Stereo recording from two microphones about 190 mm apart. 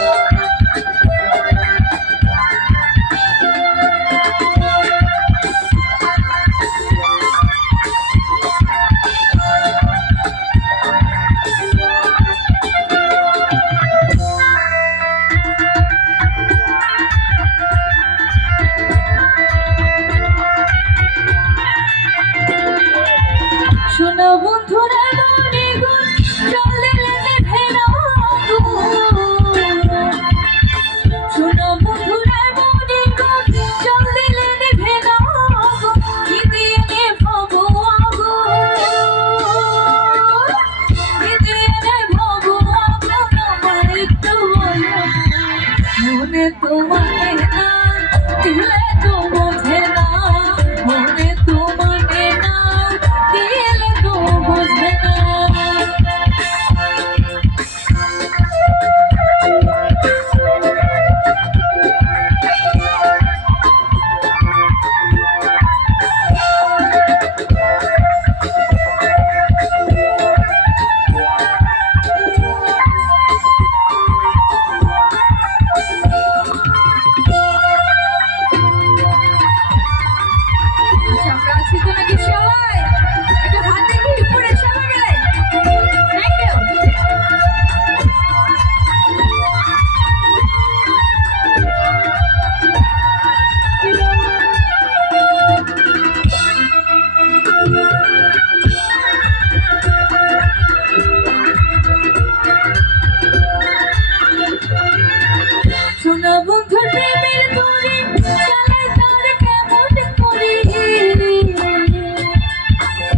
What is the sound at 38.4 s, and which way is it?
Music, 35° right (ahead or behind).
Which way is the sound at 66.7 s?
35° right (ahead or behind).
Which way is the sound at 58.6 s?
35° right (ahead or behind).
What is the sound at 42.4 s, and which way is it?
Music, 30° right (ahead or behind).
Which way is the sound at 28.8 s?
30° right (ahead or behind).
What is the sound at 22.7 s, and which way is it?
Music, 30° right (ahead or behind).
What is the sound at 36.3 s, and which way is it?
Music, 35° right (ahead or behind).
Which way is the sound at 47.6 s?
30° right (ahead or behind).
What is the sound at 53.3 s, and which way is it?
Music, 35° right (ahead or behind).